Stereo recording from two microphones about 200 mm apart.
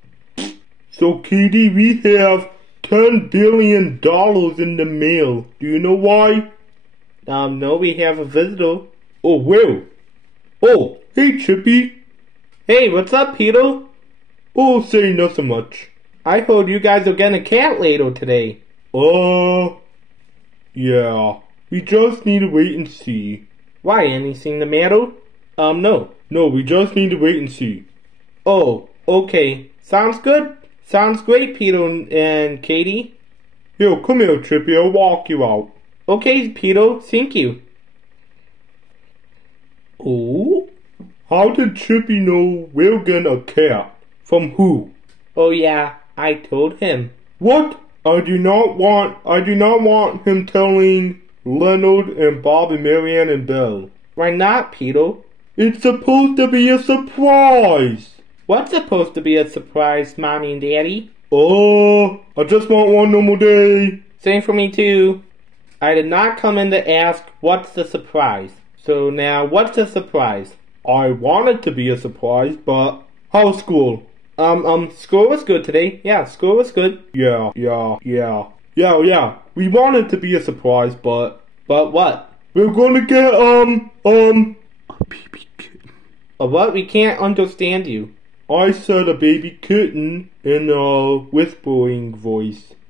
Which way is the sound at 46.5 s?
25° right (ahead or behind).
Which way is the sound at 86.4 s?
25° right (ahead or behind).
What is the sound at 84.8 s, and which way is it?
Beatboxing, 15° right (ahead or behind).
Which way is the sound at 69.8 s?
20° right (ahead or behind).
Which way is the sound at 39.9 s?
25° right (ahead or behind).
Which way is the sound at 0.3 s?
25° right (ahead or behind).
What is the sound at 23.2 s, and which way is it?
Speech, 20° right (ahead or behind).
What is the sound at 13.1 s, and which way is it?
Speech, 20° right (ahead or behind).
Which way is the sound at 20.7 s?
25° right (ahead or behind).